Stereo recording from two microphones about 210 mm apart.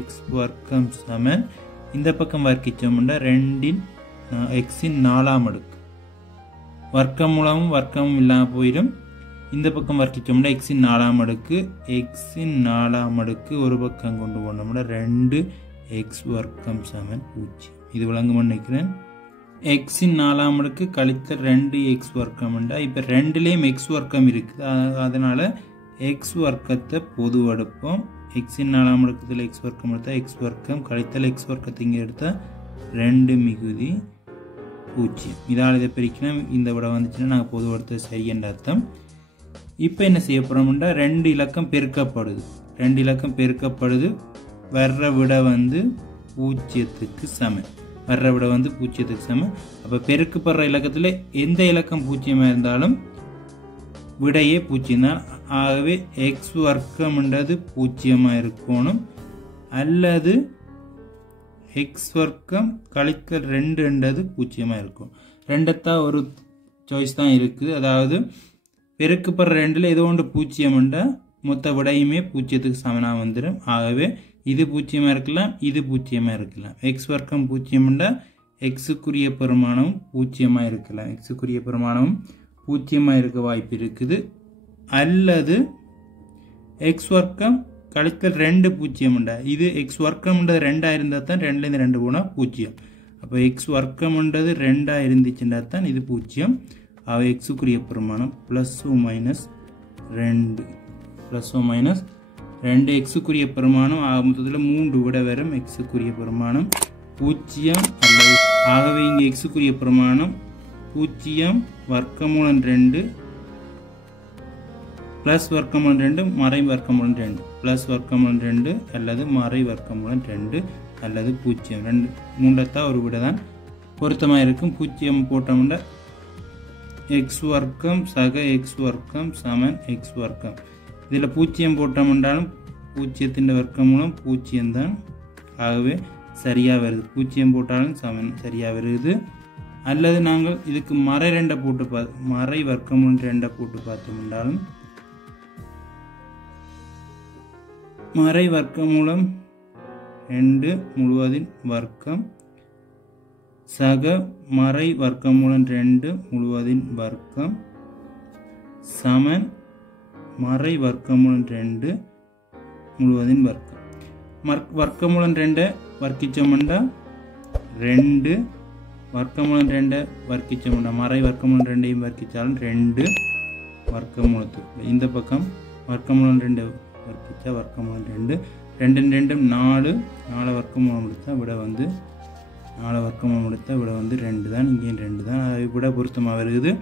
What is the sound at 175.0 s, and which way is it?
Speech, 35° left (ahead or behind).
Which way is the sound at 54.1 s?
30° left (ahead or behind).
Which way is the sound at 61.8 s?
35° left (ahead or behind).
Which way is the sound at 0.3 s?
35° left (ahead or behind).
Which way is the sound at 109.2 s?
40° left (ahead or behind).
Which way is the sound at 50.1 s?
30° left (ahead or behind).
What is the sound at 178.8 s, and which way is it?
Speech, 35° left (ahead or behind).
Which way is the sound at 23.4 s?
30° left (ahead or behind).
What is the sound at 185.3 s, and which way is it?
Speech, 35° left (ahead or behind).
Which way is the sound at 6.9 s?
30° left (ahead or behind).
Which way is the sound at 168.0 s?
35° left (ahead or behind).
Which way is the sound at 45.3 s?
35° left (ahead or behind).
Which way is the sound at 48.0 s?
30° left (ahead or behind).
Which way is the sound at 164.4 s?
35° left (ahead or behind).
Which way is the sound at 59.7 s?
35° left (ahead or behind).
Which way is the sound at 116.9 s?
30° left (ahead or behind).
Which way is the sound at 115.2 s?
40° left (ahead or behind).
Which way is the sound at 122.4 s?
35° left (ahead or behind).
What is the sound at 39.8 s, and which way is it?
Speech, 30° left (ahead or behind).